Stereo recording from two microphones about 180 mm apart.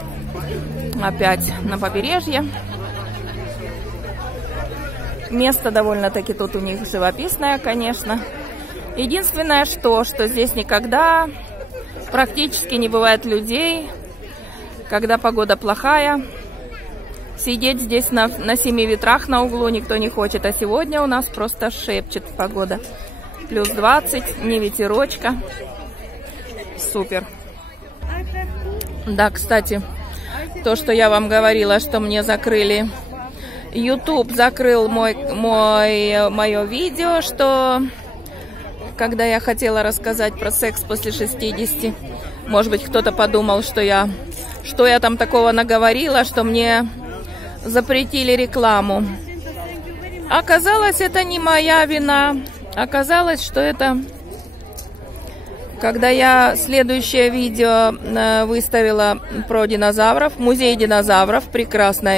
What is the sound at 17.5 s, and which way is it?
A woman's voice, 10° right (ahead or behind).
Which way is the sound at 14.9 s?
5° right (ahead or behind).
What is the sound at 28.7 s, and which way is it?
Speech, centre (ahead or behind).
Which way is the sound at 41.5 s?
Centre (ahead or behind).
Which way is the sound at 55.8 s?
Centre (ahead or behind).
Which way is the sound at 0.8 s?
10° right (ahead or behind).